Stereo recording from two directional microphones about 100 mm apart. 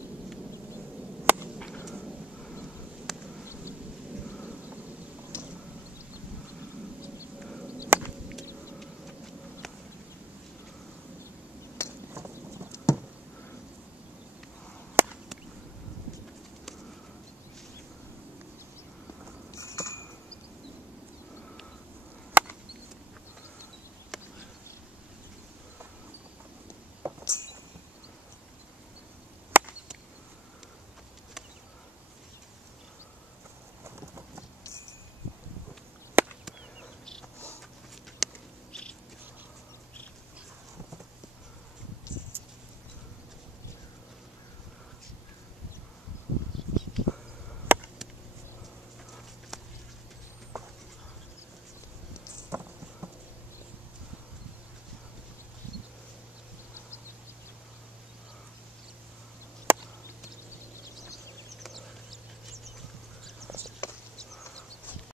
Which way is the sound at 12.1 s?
25° right (ahead or behind).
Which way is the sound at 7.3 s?
Centre (ahead or behind).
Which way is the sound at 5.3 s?
25° left (ahead or behind).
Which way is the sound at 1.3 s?
20° right (ahead or behind).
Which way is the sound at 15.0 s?
20° right (ahead or behind).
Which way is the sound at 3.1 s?
Centre (ahead or behind).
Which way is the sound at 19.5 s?
30° left (ahead or behind).